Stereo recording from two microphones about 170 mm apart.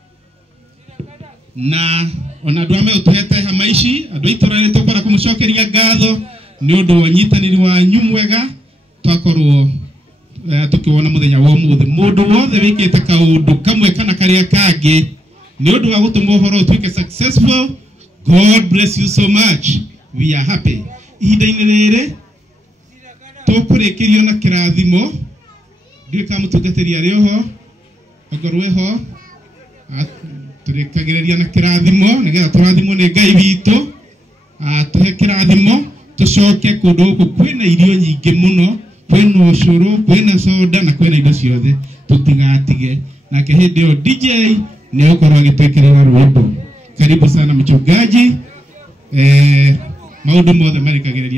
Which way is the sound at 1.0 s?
35° right (ahead or behind).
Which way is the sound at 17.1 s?
40° right (ahead or behind).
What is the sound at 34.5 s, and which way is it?
A man's voice, 40° right (ahead or behind).